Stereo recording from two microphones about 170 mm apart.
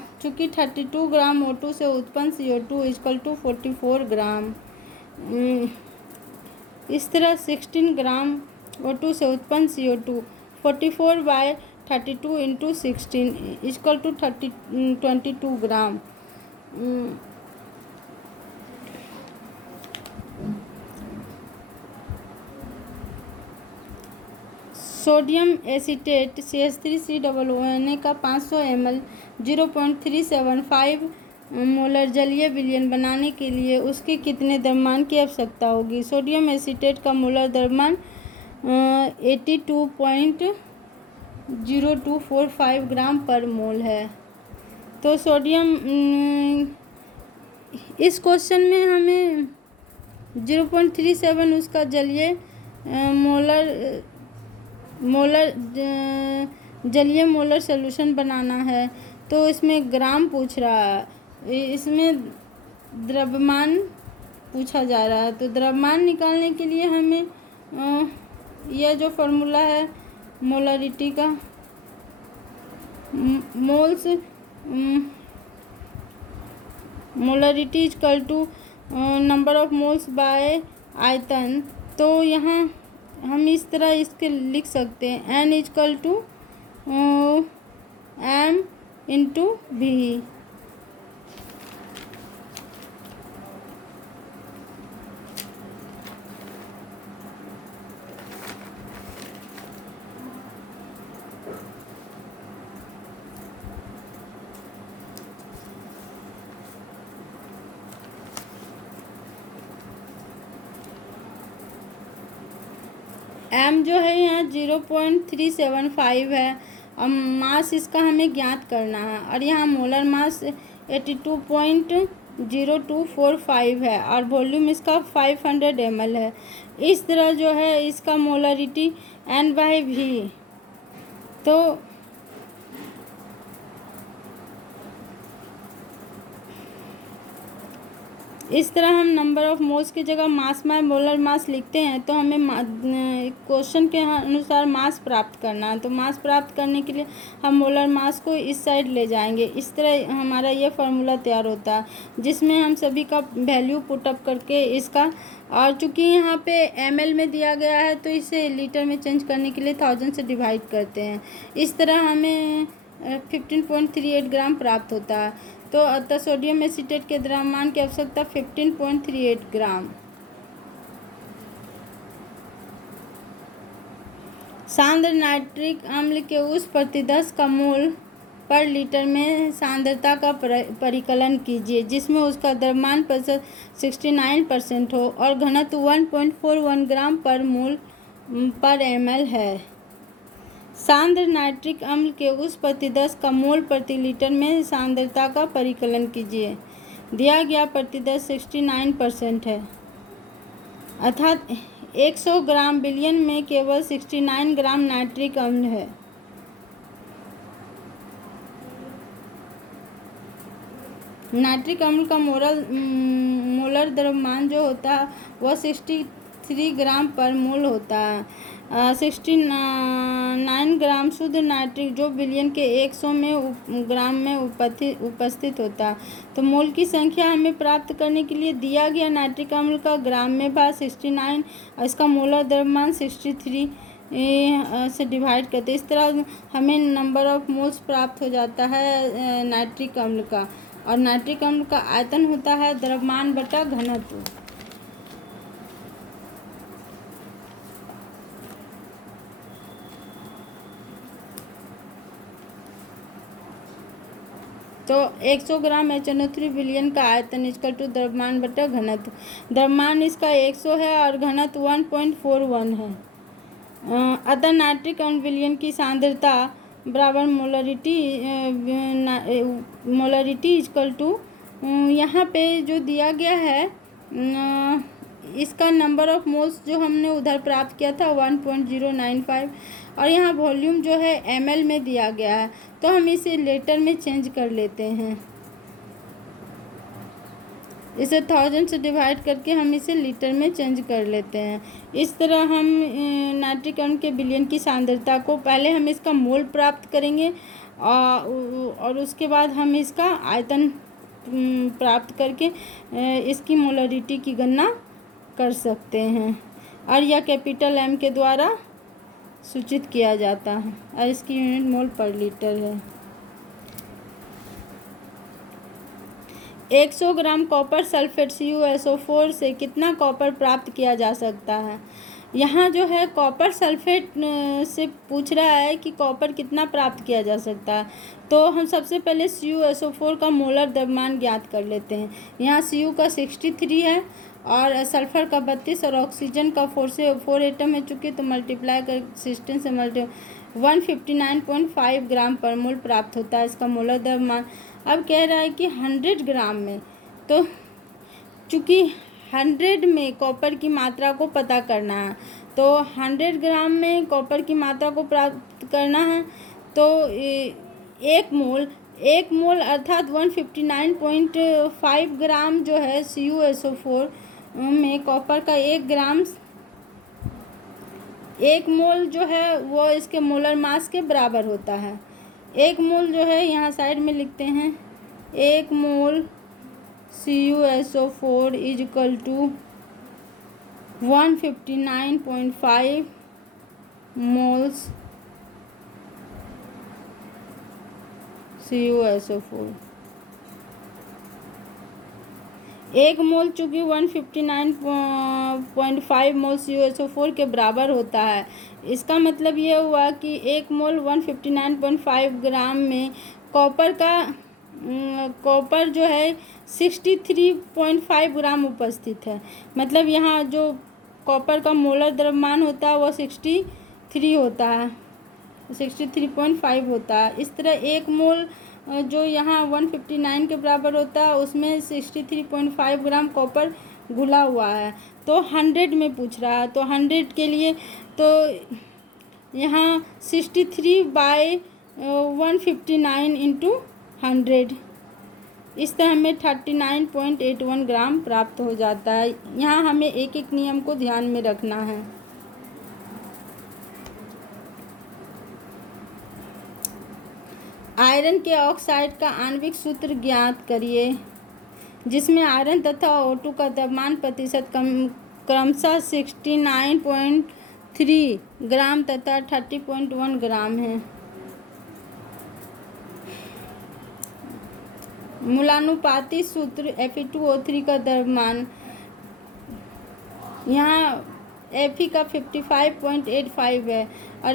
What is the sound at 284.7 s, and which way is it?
A woman's voice, 50° left (ahead or behind).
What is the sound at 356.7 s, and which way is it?
A woman's voice, 45° left (ahead or behind).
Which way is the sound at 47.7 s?
45° left (ahead or behind).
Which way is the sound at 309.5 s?
45° left (ahead or behind).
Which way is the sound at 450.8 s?
50° left (ahead or behind).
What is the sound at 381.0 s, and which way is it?
A woman's voice, 55° left (ahead or behind).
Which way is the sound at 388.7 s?
55° left (ahead or behind).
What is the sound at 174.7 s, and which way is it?
Speech, 45° left (ahead or behind).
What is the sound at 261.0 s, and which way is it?
Speech, 40° left (ahead or behind).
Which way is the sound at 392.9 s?
45° left (ahead or behind).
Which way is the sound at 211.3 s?
55° left (ahead or behind).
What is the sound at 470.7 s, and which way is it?
A woman's voice, 50° left (ahead or behind).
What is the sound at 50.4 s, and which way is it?
Speech, 50° left (ahead or behind).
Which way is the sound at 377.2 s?
55° left (ahead or behind).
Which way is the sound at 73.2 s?
55° left (ahead or behind).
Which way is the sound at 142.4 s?
40° left (ahead or behind).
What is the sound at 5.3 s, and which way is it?
A woman's voice, 45° left (ahead or behind).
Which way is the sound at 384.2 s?
55° left (ahead or behind).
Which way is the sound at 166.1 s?
50° left (ahead or behind).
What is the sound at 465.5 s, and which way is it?
A woman's voice, 55° left (ahead or behind).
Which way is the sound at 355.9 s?
45° left (ahead or behind).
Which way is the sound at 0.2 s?
55° left (ahead or behind).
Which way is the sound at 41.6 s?
65° left (ahead or behind).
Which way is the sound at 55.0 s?
45° left (ahead or behind).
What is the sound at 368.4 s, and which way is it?
A woman's voice, 50° left (ahead or behind).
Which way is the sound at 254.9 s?
50° left (ahead or behind).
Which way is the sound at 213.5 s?
55° left (ahead or behind).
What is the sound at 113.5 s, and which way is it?
Speech, 40° left (ahead or behind).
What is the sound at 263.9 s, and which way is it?
Speech, 40° left (ahead or behind).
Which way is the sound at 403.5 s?
45° left (ahead or behind).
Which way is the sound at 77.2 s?
45° left (ahead or behind).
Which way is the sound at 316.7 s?
40° left (ahead or behind).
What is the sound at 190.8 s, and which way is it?
A woman's voice, 35° left (ahead or behind).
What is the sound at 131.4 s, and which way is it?
A woman's voice, 45° left (ahead or behind).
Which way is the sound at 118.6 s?
50° left (ahead or behind).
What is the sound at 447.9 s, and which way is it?
A woman's voice, 55° left (ahead or behind).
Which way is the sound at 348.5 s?
40° left (ahead or behind).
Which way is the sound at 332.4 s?
50° left (ahead or behind).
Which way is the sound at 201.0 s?
45° left (ahead or behind).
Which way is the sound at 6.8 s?
45° left (ahead or behind).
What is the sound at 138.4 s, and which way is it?
A woman's voice, 40° left (ahead or behind).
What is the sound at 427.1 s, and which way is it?
A woman's voice, 40° left (ahead or behind).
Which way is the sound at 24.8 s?
45° left (ahead or behind).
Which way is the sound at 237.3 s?
50° left (ahead or behind).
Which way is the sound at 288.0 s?
50° left (ahead or behind).